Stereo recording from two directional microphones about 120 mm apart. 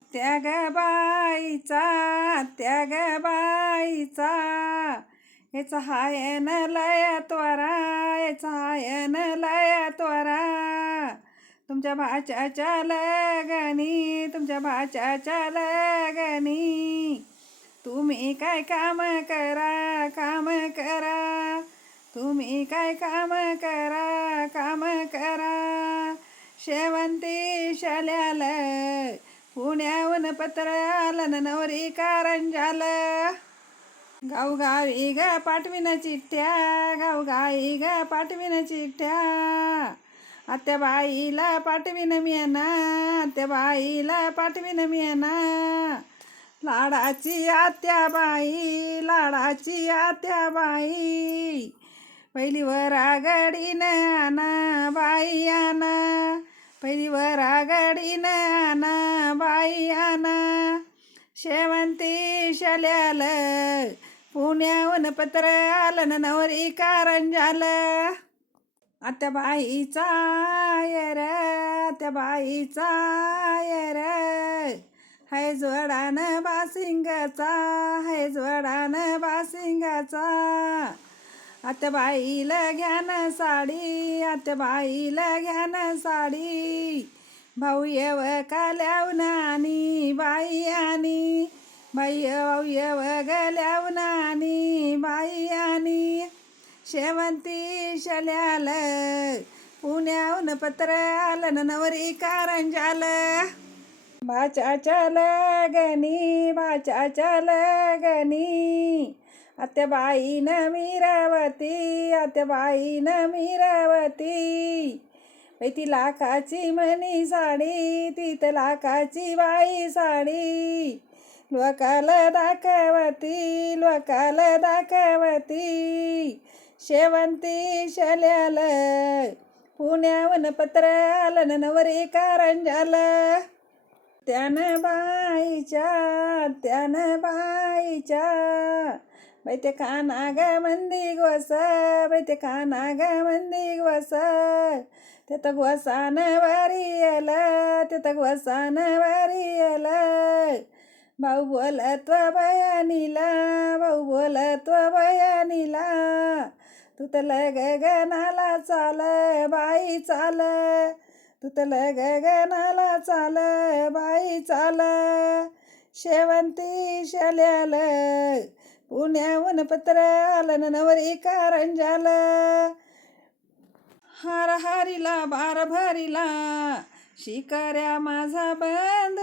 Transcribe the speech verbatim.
त्याग बाईचा त्याग बाईचा याचा हायन लय त्वरा याचा हायन लय त्वरा तुमच्या भाच्याच्या लगनी तुमच्या भाच्याच्या लगनी तुम्ही काय काम करा काम करा तुम्ही काय काम करा काम करा शेवंती शाल्याल पुण्याहून पत्र आलं न नवरी कारंजालं गावगावी ग पाठविन चिठ्ठ्या गावगावी ग पाठविन चिठ्ठ्या आत्या बाईला पाठविन मियाना आत्या बाईला पाठविन मियाना लाडाची आत्या बाई लाडाची आत्या बाई पहिलीवर आघाडीनं आणा बाई आणा पहिलीवर आघाडीनं आणा बाई आणा शेवंती शाल्याल पुण्याहून पत्र आलं न नवरी कारंजालं आत्या बाईचा यर आत्या बाईचा यर हाय जोडानं बासिंगाचा हाय जोडानं बासिंगाचा आत्या बाईला घ्यान साडी आत्या बाईला घ्यान साडी भाऊ येव काल्यावून आणि बाई आणि बाई भाऊ येव गल्यावून आणि बाई आणि शेवंती शाल्याल पुण्याहून पत्र आलं न नवरी कारंजालं भाच्याच्या लगनी भाच्याच्या लगनी आत्या बाईनं मीरावती आत्या बाईनं मीरावती ती लाखाची मणी साडी तीत लाखाची बाई साडी लोकाला दाखवती लोकाला दाखवती शेवंती शाल्याल पुण्याहून पत्र आलं न नवरी कारंजालं त्यानं बाईच्या त्यानं बाईच्या बाई ते काना ग मंदी गोस बाई ते काना ग मंदी गोस त्यात गोसानं वारी आलं त्यात गोसानं वारी आलं भाऊ बोलत बयानीला भाऊ बोलत बयानीला तू तर गगनाला चाल बाई चाल तू तर गगनाला चाल बाई चाल शेवंती शाल्याल पुण्याहून पत्र आलं न नवरी कारंजालं हार हारीला बार भरीला शिकाऱ्या माझा बंद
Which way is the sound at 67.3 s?
25° left (ahead or behind).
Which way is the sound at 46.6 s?
35° left (ahead or behind).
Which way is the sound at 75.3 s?
30° left (ahead or behind).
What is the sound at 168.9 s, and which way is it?
Child singing, 30° left (ahead or behind).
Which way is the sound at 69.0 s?
30° left (ahead or behind).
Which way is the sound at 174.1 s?
35° left (ahead or behind).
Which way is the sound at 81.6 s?
30° left (ahead or behind).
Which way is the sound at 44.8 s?
30° left (ahead or behind).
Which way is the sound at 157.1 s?
25° left (ahead or behind).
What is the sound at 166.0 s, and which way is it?
Speech, 30° left (ahead or behind).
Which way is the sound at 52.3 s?
30° left (ahead or behind).